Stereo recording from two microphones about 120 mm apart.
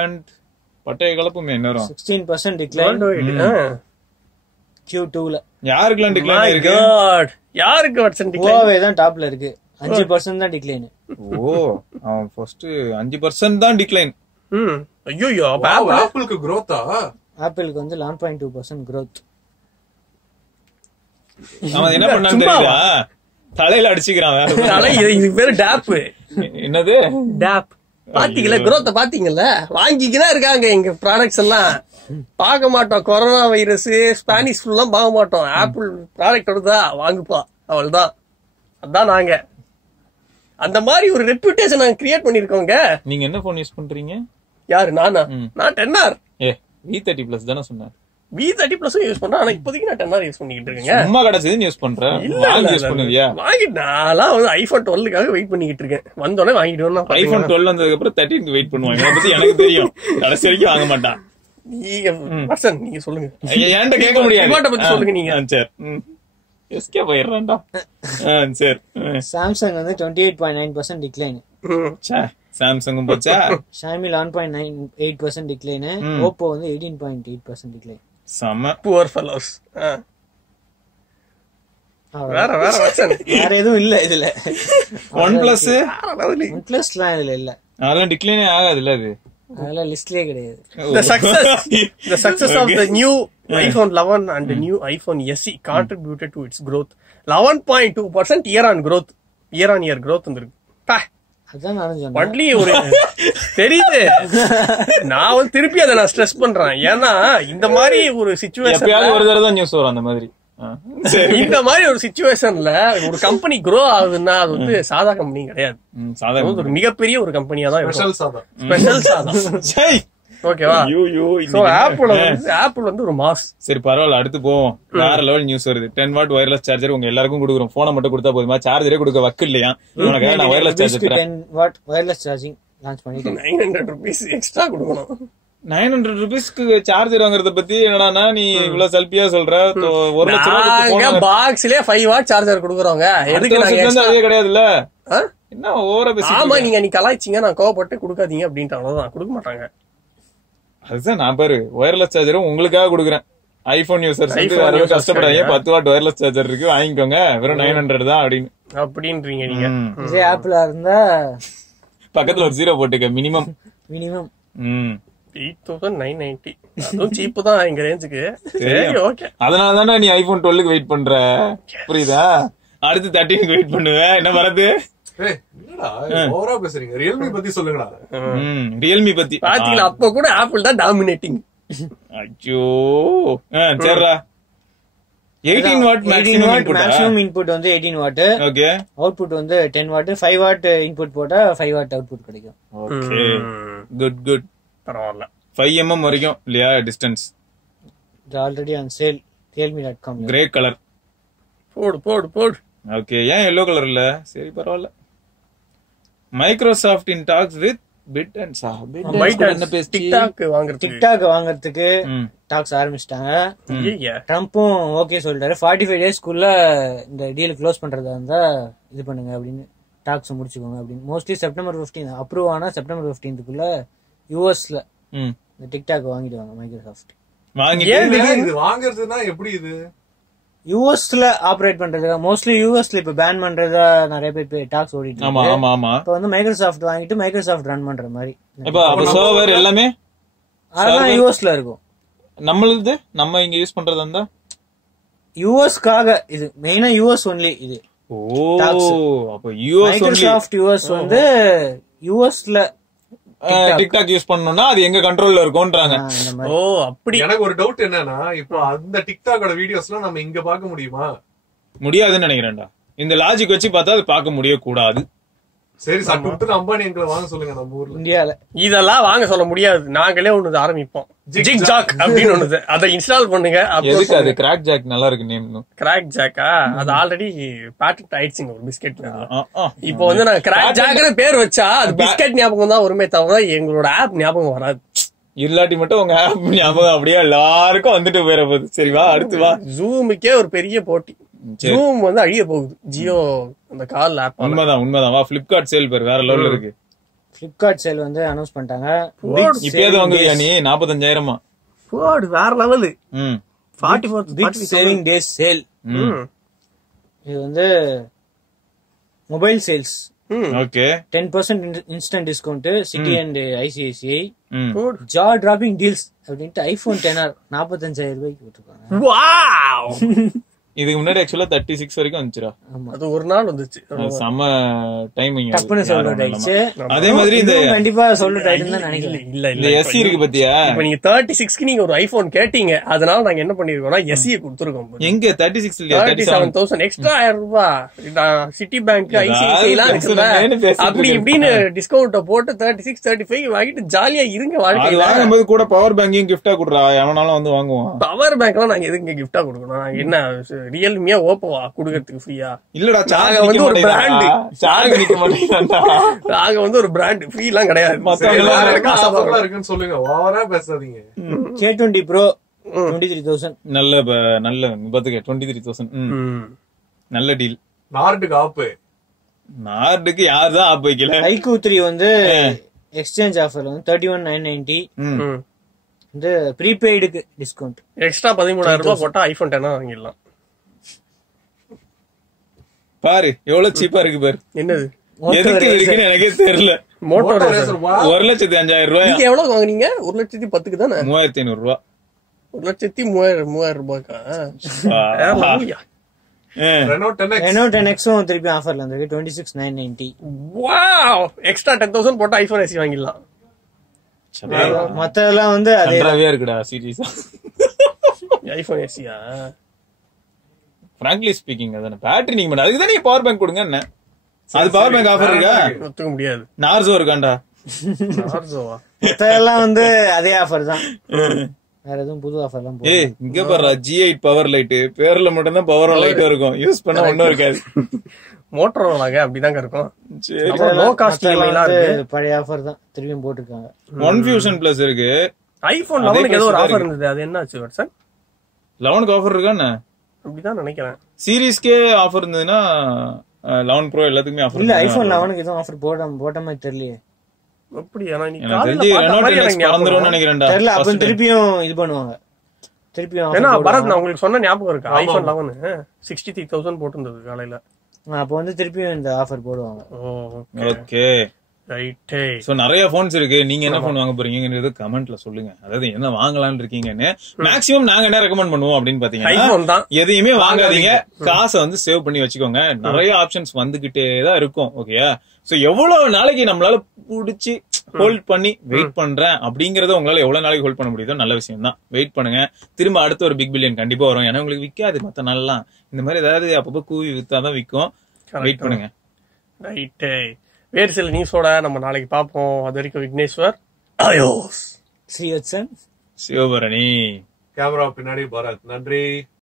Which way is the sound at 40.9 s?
20° right (ahead or behind).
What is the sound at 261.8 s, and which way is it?
Speech, 60° right (ahead or behind).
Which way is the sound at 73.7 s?
30° left (ahead or behind).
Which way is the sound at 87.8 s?
60° right (ahead or behind).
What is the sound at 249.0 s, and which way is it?
Speech, 65° right (ahead or behind).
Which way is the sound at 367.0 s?
70° right (ahead or behind).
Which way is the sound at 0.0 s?
70° right (ahead or behind).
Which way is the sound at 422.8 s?
65° right (ahead or behind).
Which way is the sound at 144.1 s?
55° right (ahead or behind).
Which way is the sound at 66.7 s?
55° right (ahead or behind).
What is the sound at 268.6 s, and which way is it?
Speech, 15° right (ahead or behind).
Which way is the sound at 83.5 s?
30° left (ahead or behind).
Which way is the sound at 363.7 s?
70° right (ahead or behind).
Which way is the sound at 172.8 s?
70° right (ahead or behind).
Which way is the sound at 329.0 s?
15° right (ahead or behind).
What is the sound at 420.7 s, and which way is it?
A man's voice, 80° right.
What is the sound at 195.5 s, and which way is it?
Speech, 80° right.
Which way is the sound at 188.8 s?
30° left (ahead or behind).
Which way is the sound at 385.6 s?
70° right (ahead or behind).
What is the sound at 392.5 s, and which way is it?
Speech, 25° right (ahead or behind).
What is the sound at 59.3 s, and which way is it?
Speech, 60° right (ahead or behind).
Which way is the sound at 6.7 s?
20° right (ahead or behind).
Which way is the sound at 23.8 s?
70° right (ahead or behind).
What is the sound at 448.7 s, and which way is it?
Speech, 75° right (ahead or behind).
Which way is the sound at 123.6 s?
70° right (ahead or behind).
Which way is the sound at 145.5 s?
55° right (ahead or behind).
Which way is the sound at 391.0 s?
70° right (ahead or behind).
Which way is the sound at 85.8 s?
15° right (ahead or behind).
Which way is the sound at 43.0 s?
50° right (ahead or behind).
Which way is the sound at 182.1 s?
70° right (ahead or behind).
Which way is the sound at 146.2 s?
20° right (ahead or behind).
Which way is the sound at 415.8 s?
15° right (ahead or behind).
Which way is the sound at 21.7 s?
70° right (ahead or behind).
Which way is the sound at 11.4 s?
80° right.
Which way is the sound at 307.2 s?
30° left (ahead or behind).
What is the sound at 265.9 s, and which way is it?
A man's voice, 20° left (ahead or behind).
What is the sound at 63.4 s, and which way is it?
Speech, 65° right (ahead or behind).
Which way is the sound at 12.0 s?
65° right (ahead or behind).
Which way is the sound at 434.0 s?
80° right.